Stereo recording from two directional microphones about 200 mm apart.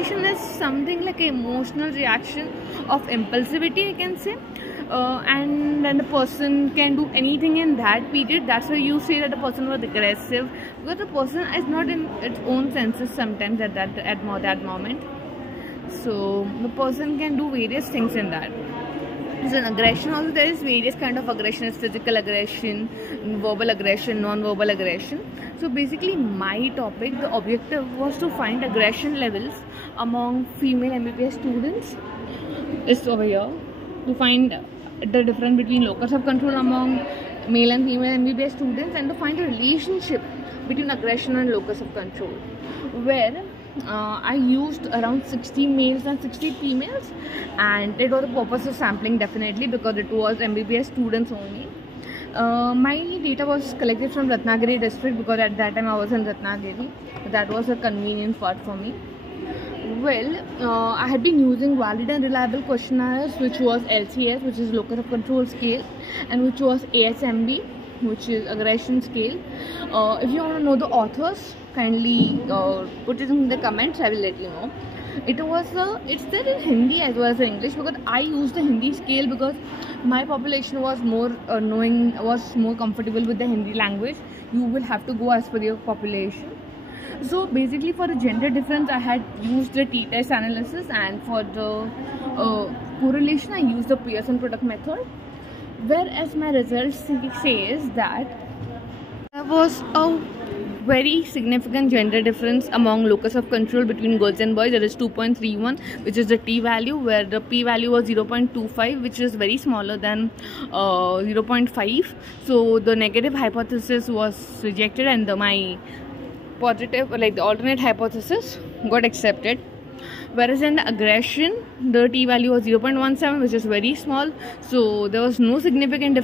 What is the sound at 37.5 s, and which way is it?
Speech, 20° right (ahead or behind).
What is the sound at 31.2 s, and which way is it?
A woman's voice, 15° left (ahead or behind).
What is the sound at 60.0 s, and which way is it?
A woman's voice, 15° right (ahead or behind).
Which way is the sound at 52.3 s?
15° right (ahead or behind).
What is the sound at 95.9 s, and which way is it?
A woman's voice, 20° right (ahead or behind).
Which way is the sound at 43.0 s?
15° right (ahead or behind).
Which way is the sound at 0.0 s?
15° right (ahead or behind).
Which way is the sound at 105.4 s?
5° left (ahead or behind).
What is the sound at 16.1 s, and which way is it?
Speech, 10° right (ahead or behind).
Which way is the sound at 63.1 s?
20° right (ahead or behind).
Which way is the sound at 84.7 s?
15° right (ahead or behind).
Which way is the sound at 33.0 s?
30° right (ahead or behind).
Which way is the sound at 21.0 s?
10° right (ahead or behind).